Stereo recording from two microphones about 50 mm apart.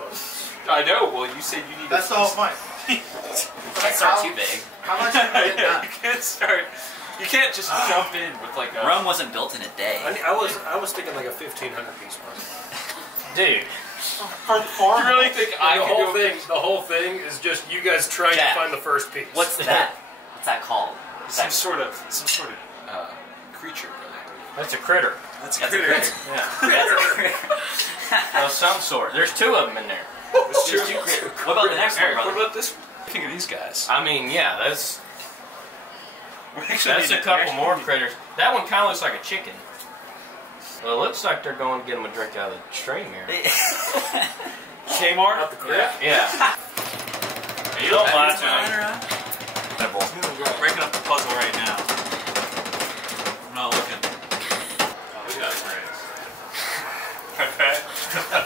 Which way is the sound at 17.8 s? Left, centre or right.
Centre.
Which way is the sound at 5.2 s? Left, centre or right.
Centre.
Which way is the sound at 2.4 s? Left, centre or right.
Right.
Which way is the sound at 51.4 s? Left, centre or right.
Centre.